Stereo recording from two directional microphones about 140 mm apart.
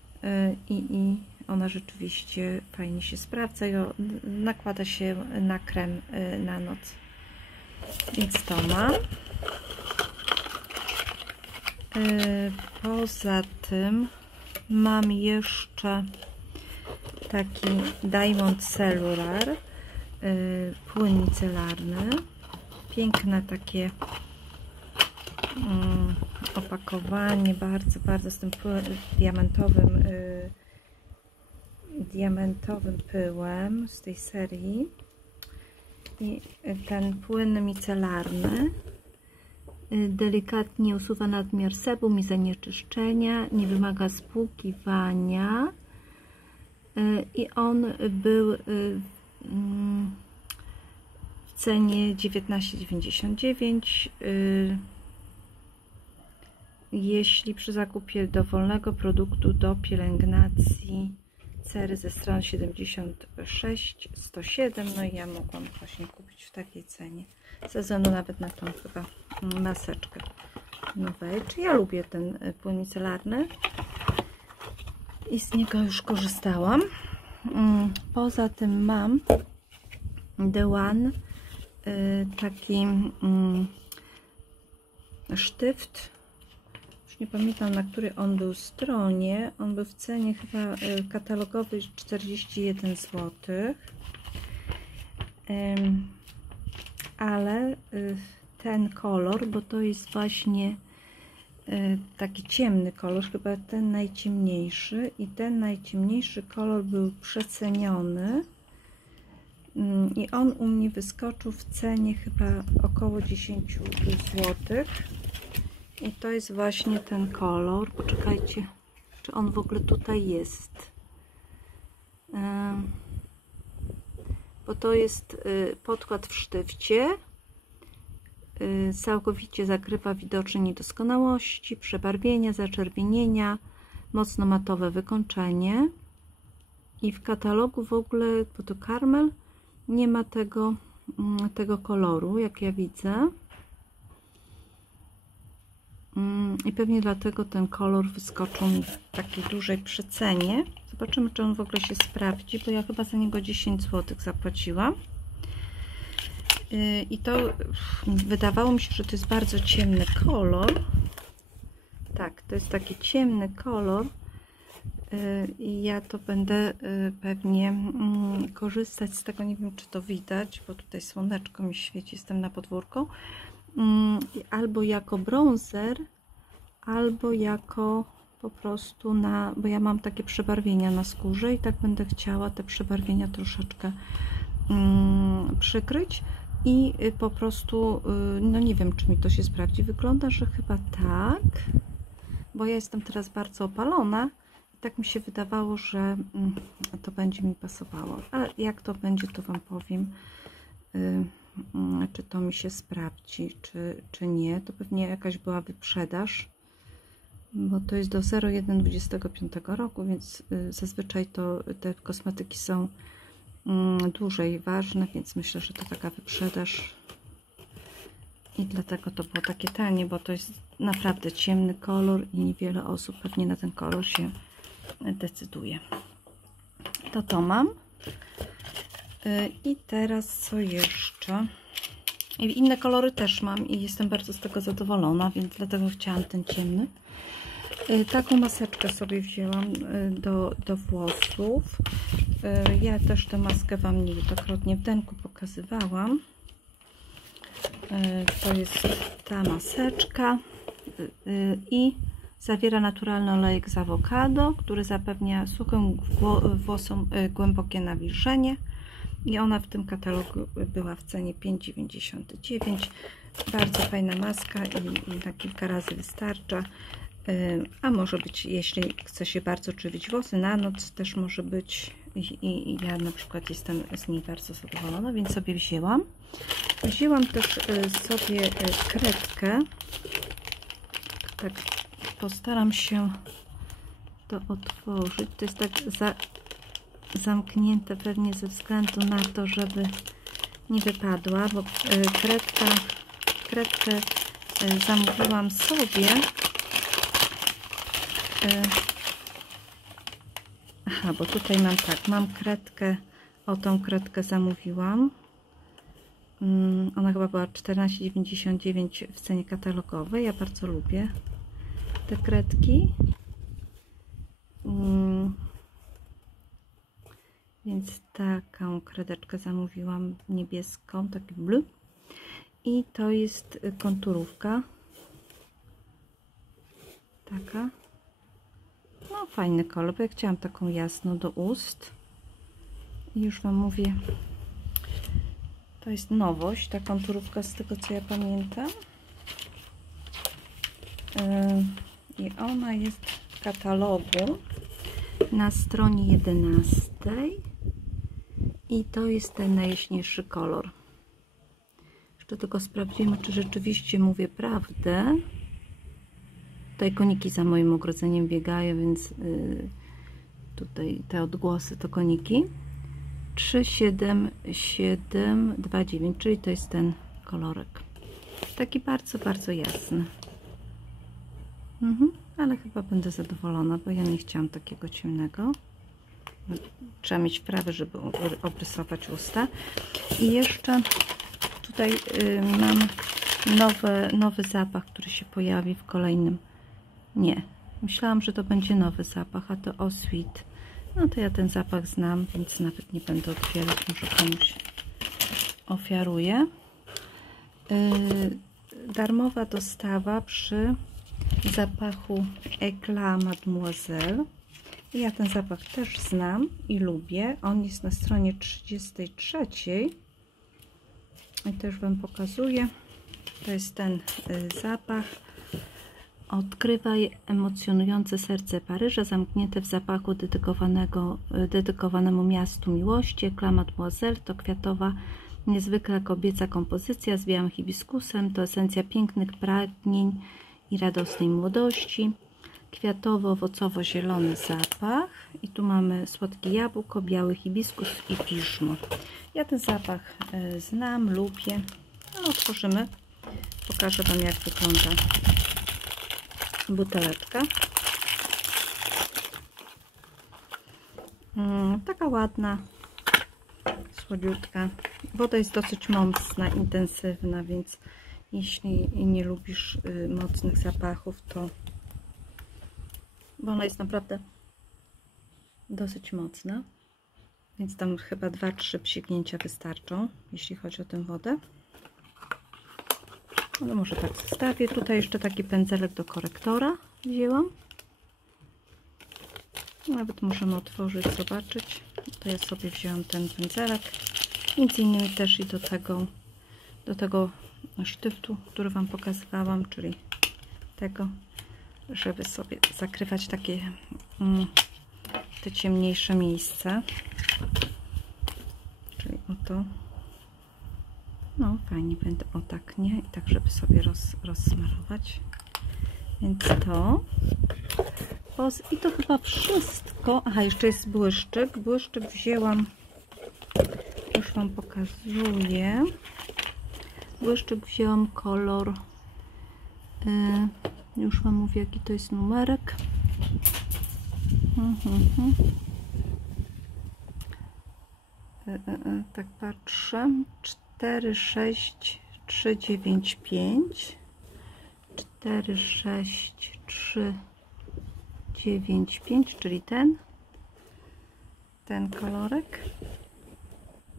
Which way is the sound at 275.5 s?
15° right (ahead or behind).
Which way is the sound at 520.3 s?
15° right (ahead or behind).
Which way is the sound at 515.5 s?
5° right (ahead or behind).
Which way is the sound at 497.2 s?
5° right (ahead or behind).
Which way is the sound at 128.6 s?
15° right (ahead or behind).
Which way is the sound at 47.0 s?
10° right (ahead or behind).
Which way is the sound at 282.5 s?
10° left (ahead or behind).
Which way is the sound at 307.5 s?
10° right (ahead or behind).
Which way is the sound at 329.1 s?
10° right (ahead or behind).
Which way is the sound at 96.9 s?
15° right (ahead or behind).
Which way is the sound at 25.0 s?
5° right (ahead or behind).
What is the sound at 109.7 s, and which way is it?
Speech, 20° right (ahead or behind).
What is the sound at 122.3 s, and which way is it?
Speech, 15° right (ahead or behind).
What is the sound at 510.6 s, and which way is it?
Speech, 10° right (ahead or behind).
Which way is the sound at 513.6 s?
Centre (ahead or behind).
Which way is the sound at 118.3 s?
15° right (ahead or behind).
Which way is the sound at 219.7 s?
15° left (ahead or behind).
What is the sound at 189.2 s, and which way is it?
Speech, 25° right (ahead or behind).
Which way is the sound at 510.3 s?
30° right (ahead or behind).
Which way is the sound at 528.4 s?
15° right (ahead or behind).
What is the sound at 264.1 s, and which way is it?
Speech, centre (ahead or behind).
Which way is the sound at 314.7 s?
10° right (ahead or behind).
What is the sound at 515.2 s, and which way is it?
Speech, 15° right (ahead or behind).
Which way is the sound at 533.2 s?
15° left (ahead or behind).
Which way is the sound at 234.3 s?
20° left (ahead or behind).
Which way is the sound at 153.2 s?
5° right (ahead or behind).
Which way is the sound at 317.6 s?
10° right (ahead or behind).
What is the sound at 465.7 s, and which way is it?
Speech, 20° right (ahead or behind).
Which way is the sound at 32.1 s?
15° right (ahead or behind).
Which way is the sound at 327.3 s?
10° right (ahead or behind).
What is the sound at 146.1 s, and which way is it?
Speech, 20° right (ahead or behind).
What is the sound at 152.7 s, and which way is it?
Speech, 15° left (ahead or behind).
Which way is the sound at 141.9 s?
20° right (ahead or behind).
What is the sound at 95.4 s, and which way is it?
Speech, 15° right (ahead or behind).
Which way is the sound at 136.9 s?
15° right (ahead or behind).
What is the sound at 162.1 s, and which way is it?
Speech, 10° right (ahead or behind).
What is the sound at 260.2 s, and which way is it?
Speech, 5° right (ahead or behind).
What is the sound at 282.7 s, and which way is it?
Speech, 5° right (ahead or behind).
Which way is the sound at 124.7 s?
20° right (ahead or behind).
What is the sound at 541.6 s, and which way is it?
Speech, centre (ahead or behind).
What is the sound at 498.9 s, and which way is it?
Oink, 10° right (ahead or behind).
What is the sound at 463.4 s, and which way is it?
Speech, 10° right (ahead or behind).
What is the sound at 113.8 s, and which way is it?
Speech, 70° right (ahead or behind).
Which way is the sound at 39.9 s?
10° right (ahead or behind).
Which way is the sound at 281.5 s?
20° right (ahead or behind).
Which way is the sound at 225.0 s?
10° left (ahead or behind).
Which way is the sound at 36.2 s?
15° right (ahead or behind).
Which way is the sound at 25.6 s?
5° right (ahead or behind).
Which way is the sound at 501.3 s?
5° right (ahead or behind).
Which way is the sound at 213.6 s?
25° right (ahead or behind).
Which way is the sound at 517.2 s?
15° right (ahead or behind).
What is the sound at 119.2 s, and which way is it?
Speech, 20° right (ahead or behind).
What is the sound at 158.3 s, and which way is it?
Speech, centre (ahead or behind).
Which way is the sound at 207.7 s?
25° right (ahead or behind).